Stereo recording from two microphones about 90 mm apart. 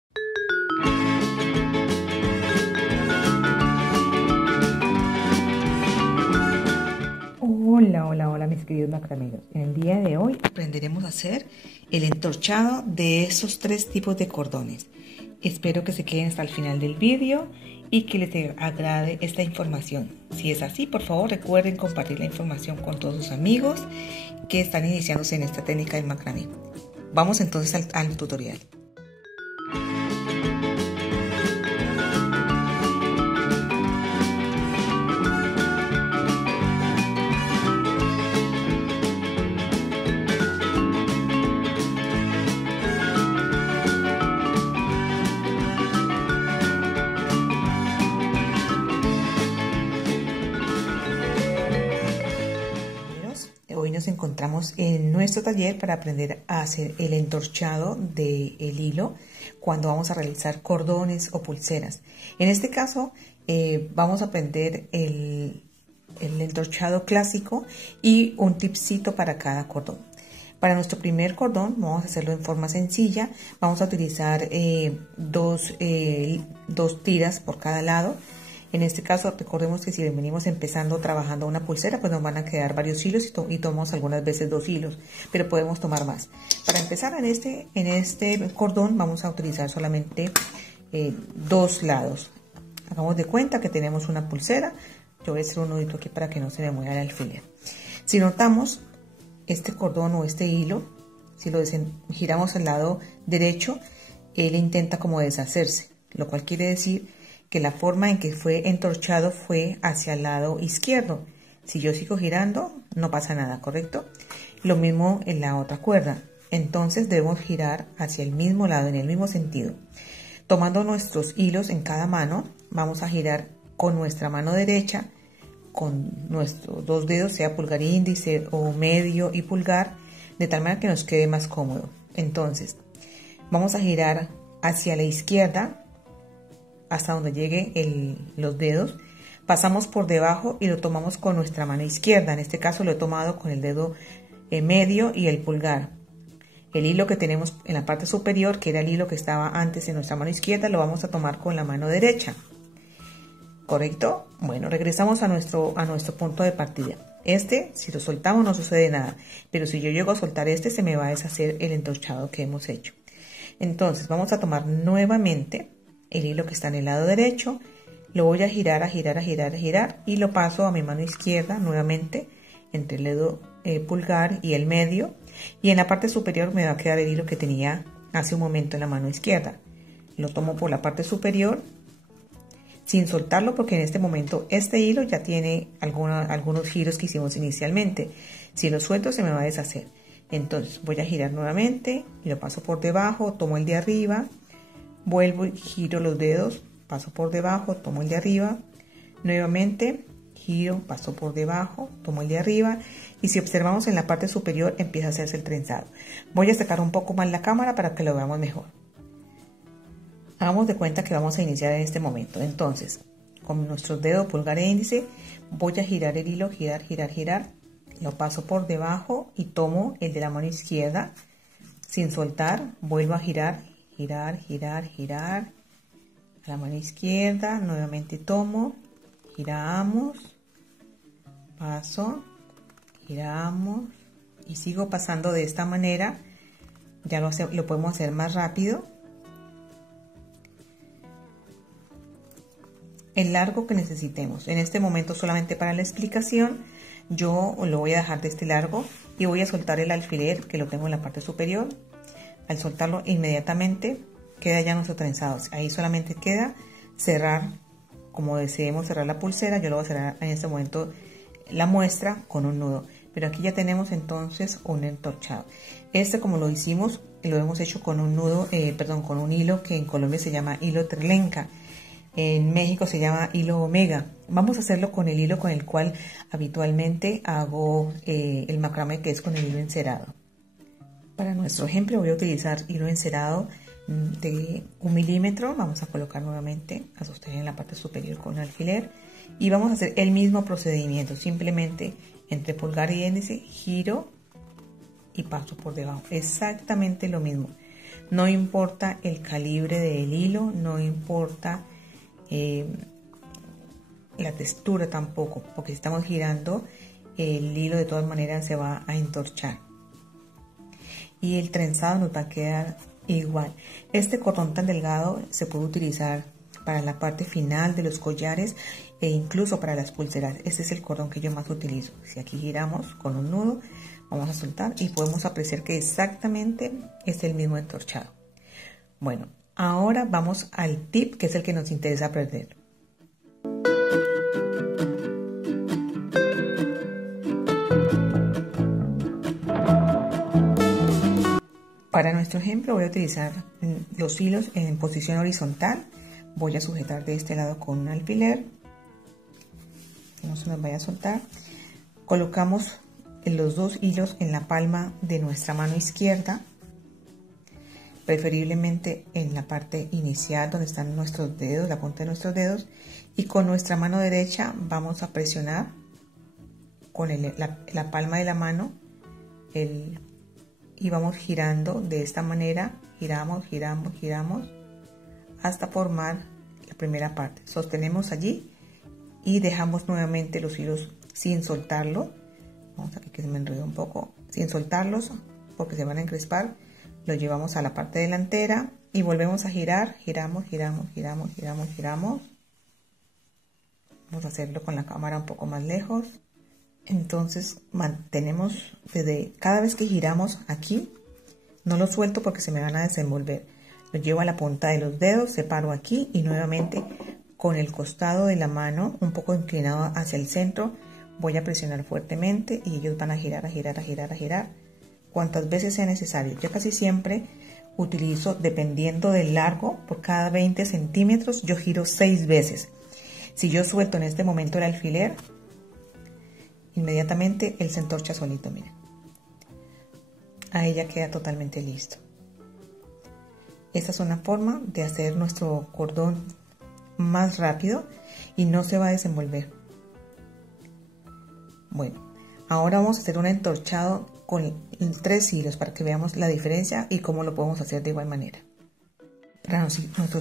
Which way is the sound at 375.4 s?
25° right (ahead or behind).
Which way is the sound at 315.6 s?
40° right (ahead or behind).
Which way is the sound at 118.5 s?
30° right (ahead or behind).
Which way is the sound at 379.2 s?
30° right (ahead or behind).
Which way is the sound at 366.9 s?
30° right (ahead or behind).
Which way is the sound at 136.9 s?
25° right (ahead or behind).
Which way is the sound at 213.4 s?
25° right (ahead or behind).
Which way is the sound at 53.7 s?
30° right (ahead or behind).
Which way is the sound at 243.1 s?
30° right (ahead or behind).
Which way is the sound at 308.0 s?
25° right (ahead or behind).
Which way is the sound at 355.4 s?
15° right (ahead or behind).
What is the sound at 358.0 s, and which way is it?
Speech, 35° right (ahead or behind).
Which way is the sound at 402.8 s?
35° right (ahead or behind).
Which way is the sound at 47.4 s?
Centre (ahead or behind).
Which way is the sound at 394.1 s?
25° right (ahead or behind).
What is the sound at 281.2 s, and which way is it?
Speech, 25° right (ahead or behind).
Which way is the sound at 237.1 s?
25° right (ahead or behind).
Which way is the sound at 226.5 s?
25° right (ahead or behind).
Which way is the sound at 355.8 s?
30° right (ahead or behind).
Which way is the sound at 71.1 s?
30° right (ahead or behind).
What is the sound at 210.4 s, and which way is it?
Speech, 30° right (ahead or behind).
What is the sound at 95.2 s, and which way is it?
Speech, 30° right (ahead or behind).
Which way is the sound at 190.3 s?
20° right (ahead or behind).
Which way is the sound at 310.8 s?
25° right (ahead or behind).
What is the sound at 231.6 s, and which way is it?
Speech, 25° right (ahead or behind).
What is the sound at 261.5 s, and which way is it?
Speech, 25° right (ahead or behind).